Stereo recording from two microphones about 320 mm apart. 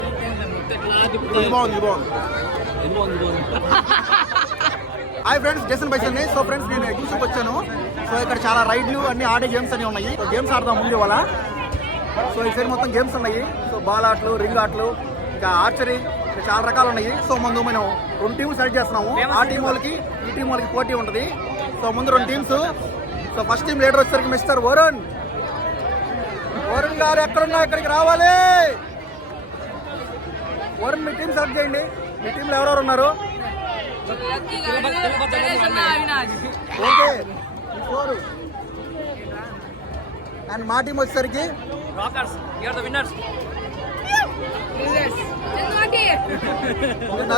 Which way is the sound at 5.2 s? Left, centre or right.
Centre.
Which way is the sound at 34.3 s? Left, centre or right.
Centre.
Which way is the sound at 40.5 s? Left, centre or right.
Centre.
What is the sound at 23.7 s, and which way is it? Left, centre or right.
A man's voice, centre.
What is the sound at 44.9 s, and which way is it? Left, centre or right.
Speech, left.